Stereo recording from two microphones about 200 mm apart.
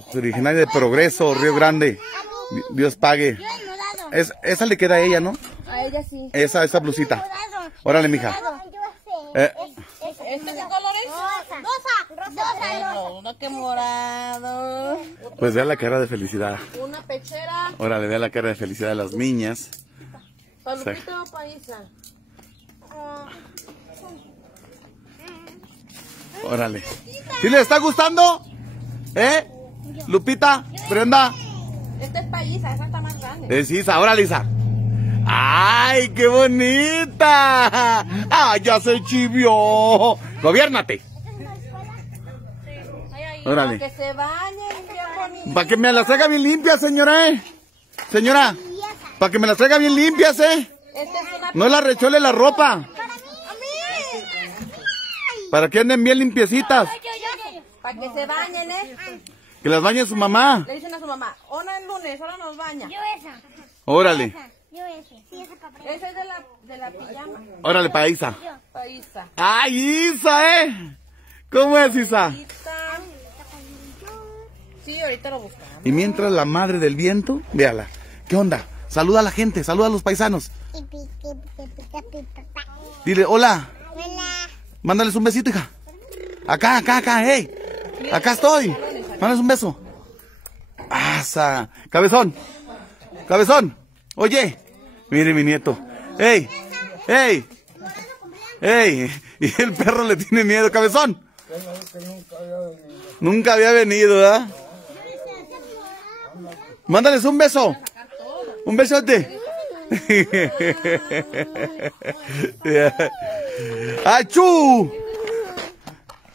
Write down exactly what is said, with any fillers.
Originaria de Progreso, Río Grande. Dios pague. Es, esa le queda a ella, ¿no? A ella sí. Esa, esa blusita. Órale, mija. Eh. ¿Este qué color es? Rosa. Rosa. Rosa. Uno que morado. Pues vea la cara de felicidad. Una pechera. Órale, vea la cara de felicidad de las niñas. ¿Palupita o paisa? Órale. ¿Sí les está gustando? ¿Eh? Lupita, Brenda. Esta es paisa, esa está más grande. Es Isa, ahora Lisa. ¡Ay, qué bonita! ¡Ah, ya se chivió! ¡Gobiérnate! Órale. Para que se bañen bien bonitas. Para que me las traiga bien limpias, señora, ¿eh? Señora, para que me las traiga bien limpias, ¿eh? No la rechole la ropa. Para que anden bien limpiecitas. Para que se bañen, ¿eh? Que las bañe su mamá. Le dicen a su mamá, ahora el lunes, ahora nos baña. Yo esa. Órale. Yo ese. Sí, ese papel. Ese es de la, de la pijama. Órale, para Isa. Para Isa. ¡Ay, Isa, eh! ¿Cómo es, Isa? Sí, ahorita lo buscamos. Y mientras la madre del viento, véala. ¿Qué onda? Saluda a la gente, saluda a los paisanos. Dile, hola. Hola. Mándales un besito, hija. Acá, acá, acá, hey. Acá estoy. Mándales un beso. ¡Asa! Cabezón. Cabezón. Oye. Mire mi nieto. ¡Ey! ¡Ey! ¡Ey! Y el perro le tiene miedo. Cabezón. Nunca había venido, ¿verdad? Mándales un beso. Un besote. ¡Achú!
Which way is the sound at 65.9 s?
20° left (ahead or behind).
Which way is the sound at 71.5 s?
5° left (ahead or behind).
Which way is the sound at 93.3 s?
Centre (ahead or behind).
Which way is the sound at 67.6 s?
10° left (ahead or behind).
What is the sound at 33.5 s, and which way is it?
Speech, centre (ahead or behind).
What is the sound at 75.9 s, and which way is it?
A man's voice, 5° left (ahead or behind).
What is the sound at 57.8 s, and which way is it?
Speech, 15° left (ahead or behind).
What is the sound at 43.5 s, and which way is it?
A woman's voice, 10° left (ahead or behind).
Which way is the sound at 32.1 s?
20° left (ahead or behind).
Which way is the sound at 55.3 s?
5° left (ahead or behind).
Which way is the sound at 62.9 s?
10° right (ahead or behind).